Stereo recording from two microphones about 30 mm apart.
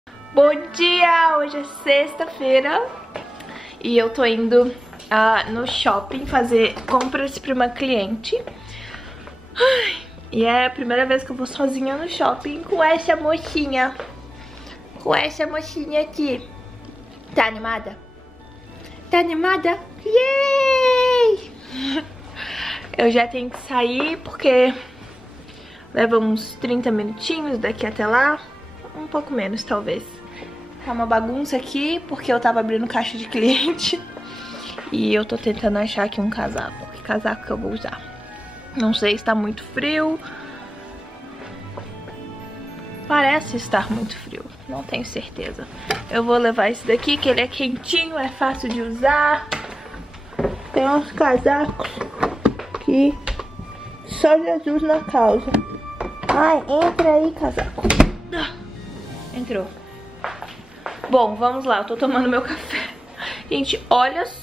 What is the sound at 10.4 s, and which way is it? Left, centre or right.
A woman's voice, right.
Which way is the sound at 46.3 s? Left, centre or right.
Centre.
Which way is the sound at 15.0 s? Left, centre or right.
Left.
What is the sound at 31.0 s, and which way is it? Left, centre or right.
A woman's voice, centre.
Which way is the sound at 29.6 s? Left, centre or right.
Centre.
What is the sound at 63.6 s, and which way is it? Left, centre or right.
A woman's voice, centre.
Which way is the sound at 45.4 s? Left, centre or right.
Right.